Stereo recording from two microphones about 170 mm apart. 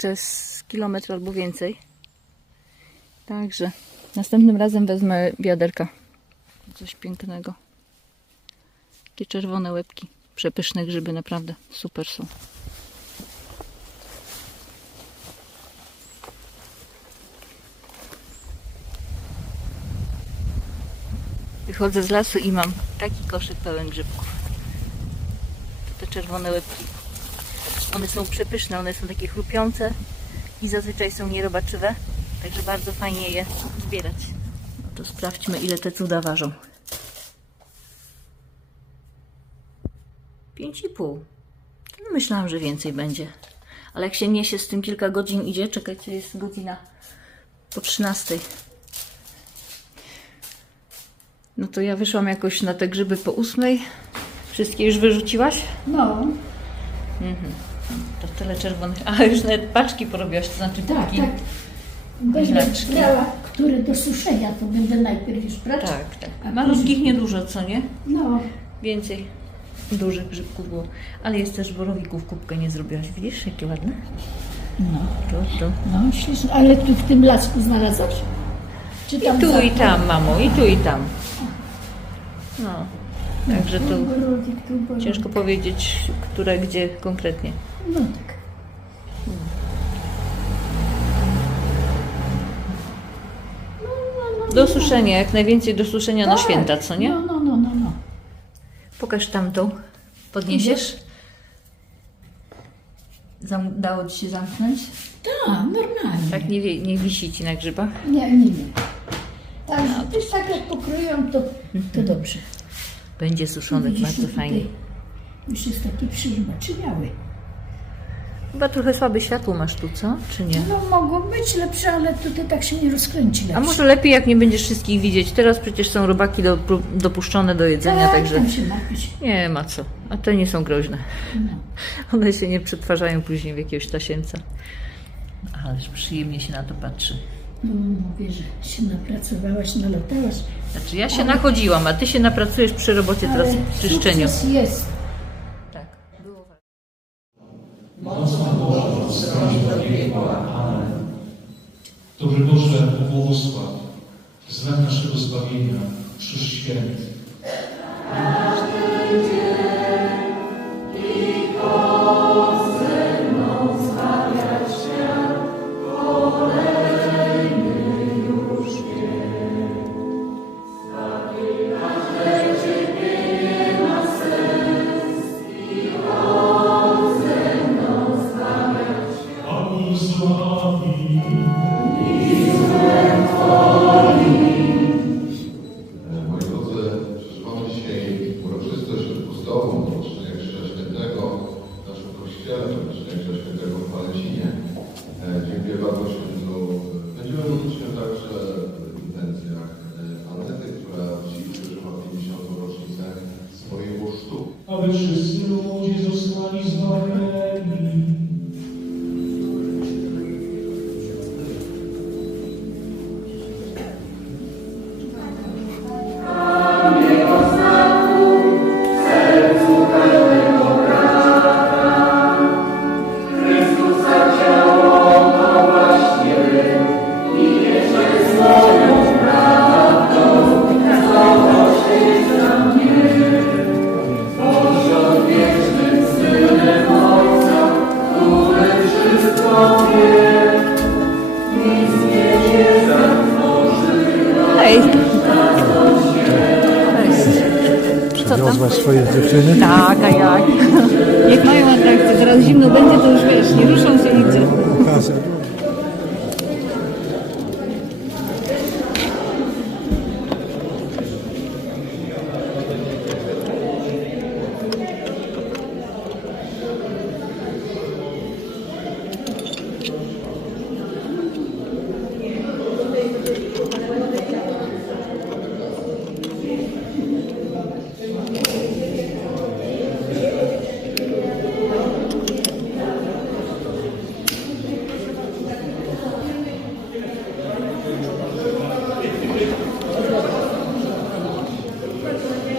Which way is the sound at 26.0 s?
5° left (ahead or behind).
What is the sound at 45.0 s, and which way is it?
Speech, 10° right (ahead or behind).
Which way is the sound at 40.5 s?
10° right (ahead or behind).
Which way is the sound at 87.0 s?
Centre (ahead or behind).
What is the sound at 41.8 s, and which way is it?
Speech, 15° right (ahead or behind).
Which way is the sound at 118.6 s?
10° right (ahead or behind).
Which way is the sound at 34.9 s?
10° right (ahead or behind).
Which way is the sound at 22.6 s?
5° left (ahead or behind).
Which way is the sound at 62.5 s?
Centre (ahead or behind).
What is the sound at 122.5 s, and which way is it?
Speech, 55° right (ahead or behind).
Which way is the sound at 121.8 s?
70° right (ahead or behind).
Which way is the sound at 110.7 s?
5° right (ahead or behind).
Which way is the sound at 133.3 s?
Centre (ahead or behind).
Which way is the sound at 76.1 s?
40° left (ahead or behind).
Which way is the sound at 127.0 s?
Centre (ahead or behind).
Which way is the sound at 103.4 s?
15° left (ahead or behind).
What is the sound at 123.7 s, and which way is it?
A woman's voice, 10° right (ahead or behind).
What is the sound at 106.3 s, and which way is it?
A woman's voice, 5° right (ahead or behind).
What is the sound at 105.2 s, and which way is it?
Speech, 85° right.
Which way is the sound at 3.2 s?
20° right (ahead or behind).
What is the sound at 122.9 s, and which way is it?
A woman's voice, 65° right (ahead or behind).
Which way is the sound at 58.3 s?
Centre (ahead or behind).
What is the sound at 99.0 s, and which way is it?
A woman's voice, 10° right (ahead or behind).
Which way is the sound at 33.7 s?
5° left (ahead or behind).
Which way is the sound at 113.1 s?
10° right (ahead or behind).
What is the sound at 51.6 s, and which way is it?
Speech, centre (ahead or behind).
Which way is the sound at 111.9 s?
55° right (ahead or behind).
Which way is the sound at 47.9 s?
Centre (ahead or behind).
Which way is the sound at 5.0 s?
5° right (ahead or behind).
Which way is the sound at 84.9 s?
Centre (ahead or behind).